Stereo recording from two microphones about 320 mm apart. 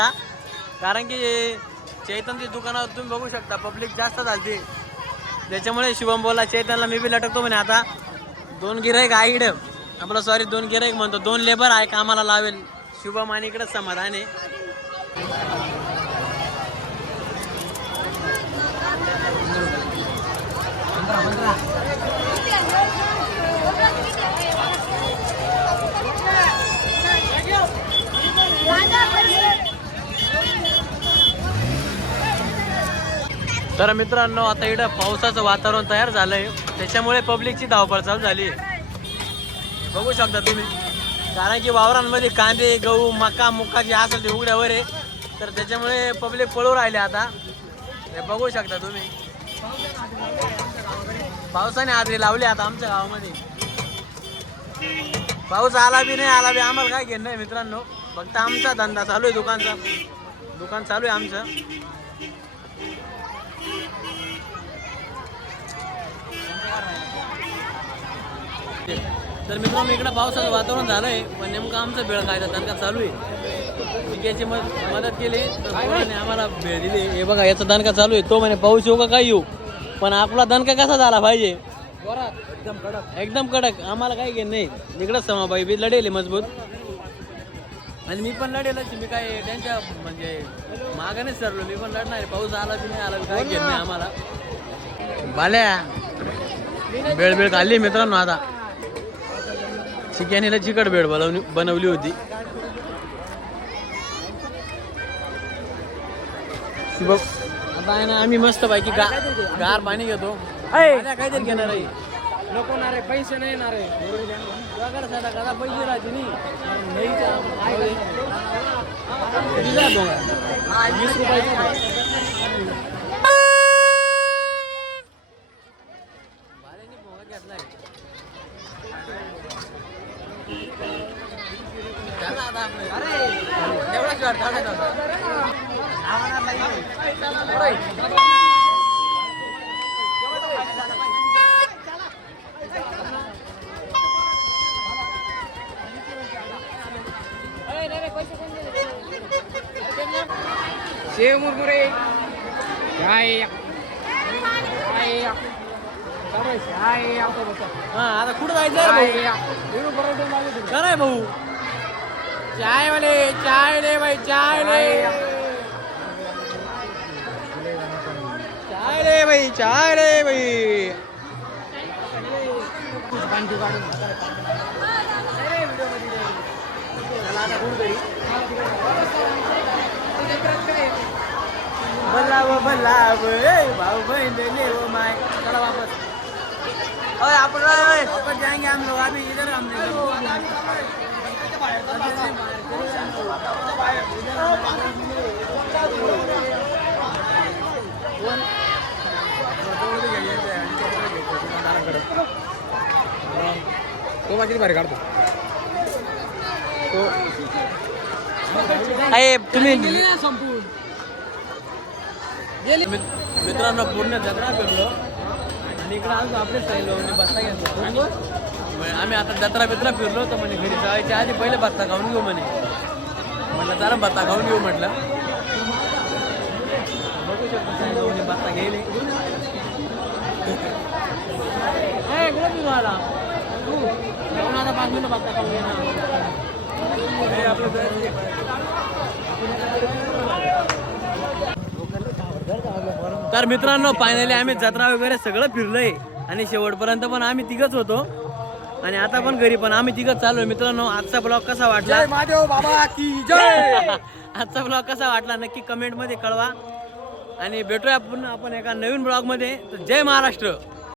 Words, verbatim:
कारण की चैतनची दुकानावर तुम्ही बघू शकता पब्लिक जास्त झाली, त्याच्यामुळे शुभम बोला चैतनला मी बी लटकतो म्हणे. आता दोन गिराईक आहे इकडे, आपला सॉरी दोन गिराईक म्हणतो, दोन लेबर आहे कामाला लावेल शुभम आणि इकडे समाधान आहे. तर मित्रांनो आता इकडं पावसाचं वातावरण तयार झालंय, त्याच्यामुळे पब्लिकची धावपळ चालू झाली बघू शकता तुम्ही. कारण की वावरांमध्ये कांदे गहू मका मुका जे असेल ते उघड्यावर आहे, तर त्याच्यामुळे पब्लिक पळू राहिले. आता हे बघू शकता तुम्ही पावसाने हादरी लावली आता आमच्या गावामध्ये. पाऊस आला बी नाही आला बी आम्हाला काय घेणं नाही मित्रांनो, फक्त आमचा धंदा चालू आहे, दुकानचा दुकान चालू आहे आमचं. तर मित्रांनो इकडं पावसाचं वातावरण झालंय, पण नेमकं आमचं भेळ खायचा धंदा चालू आहे. याची मदत केली तर आम्हाला भेळ दिली. हे बघा याचा दणका चालू आहे, तो म्हणे पाऊस येऊ का काय येऊ, पण आपला दणका कसा झाला पाहिजे एकदम कडक एकदम कडक. आम्हाला काही घेणं नाही. इकडं समाबाई बी लढेल मजबूत आणि मी पण लढेलच. मी काय त्यांच्या म्हणजे मागानेच सरलो, मी पण लढणार. पाऊस आला की नाही आला काय घेणं नाही आम्हाला. बाल्या बेळ बेळ खाल्ली मित्रांनो. आता चिकनीला चिकट बेळ बनवली बनवली होती. शुभ आता आहे ना आम्ही मस्त पैकी गा गार पाणी घेतो. काहीतरी घेणार आहे नको ना रे, पैसे नाही येणार आहे कदा पैसे राहते नाही. वीस रुपयाची शेव मुरमुरे काय हा आता कुठं जायचं काय भाऊ. चाय वाले चाय ले भाई चाय ले चाय ले भाई चाय ले भाई. बल्लाव बल्लाव भाऊ बहन ले वो माय. चला वापस ओए आपण वापस जाएंगे हम लोग. अभी इधर हमने तो बाकी बाहेर काढतो. तुम्ही मित्रांनो पूर्ण जत्रा फिरलो आणि इकडे आलो आपले सैलो बस्ता घेतला. आम्ही आता जत्रा बित्रा फिरलो तर म्हणे घरी जायच्या आधी पहिले बत्ता खाऊन घेऊ म्हणे. म्हटलं जरा बत्ता खाऊन घेऊ म्हटलं. बघू शकतो सैलो बत्ता घेले. तुम्हाला आता पाच मिनिटं बत्ता खाऊन घेणार तर मित्रांनो फायनली आम्ही जत्रा वगैरे सगळं फिरलोय आणि शेवटपर्यंत पण आम्ही तिघच होतो आणि आता पण घरी पण आम्ही तिघच चाललोय. मित्रांनो आजचा ब्लॉग कसा वाटला महादेव बाबा की जय. आजचा ब्लॉग कसा वाटला नक्की कमेंट मध्ये कळवा आणि भेटूया पुन्हा आपण एका नवीन ब्लॉग मध्ये. जय महाराष्ट्र.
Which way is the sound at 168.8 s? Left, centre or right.
Centre.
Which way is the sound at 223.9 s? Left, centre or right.
Centre.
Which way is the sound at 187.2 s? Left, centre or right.
Centre.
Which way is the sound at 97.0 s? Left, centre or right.
Centre.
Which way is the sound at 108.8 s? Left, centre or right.
Centre.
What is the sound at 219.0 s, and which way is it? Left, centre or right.
Speech, centre.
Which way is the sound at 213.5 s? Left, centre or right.
Centre.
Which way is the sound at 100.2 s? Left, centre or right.
Centre.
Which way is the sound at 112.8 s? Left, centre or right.
Right.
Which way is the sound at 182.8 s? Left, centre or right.
Centre.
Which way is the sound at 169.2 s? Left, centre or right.
Centre.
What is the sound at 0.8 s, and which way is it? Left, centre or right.
Speech, centre.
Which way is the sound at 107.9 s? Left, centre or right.
Centre.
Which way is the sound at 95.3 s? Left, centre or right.
Centre.